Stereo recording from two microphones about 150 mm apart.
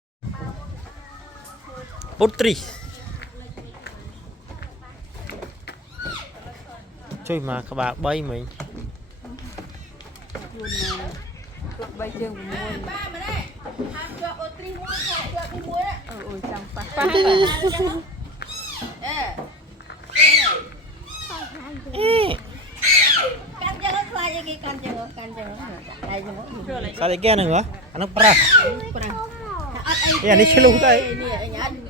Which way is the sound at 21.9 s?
40° right (ahead or behind).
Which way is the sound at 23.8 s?
40° right (ahead or behind).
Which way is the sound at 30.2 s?
65° right (ahead or behind).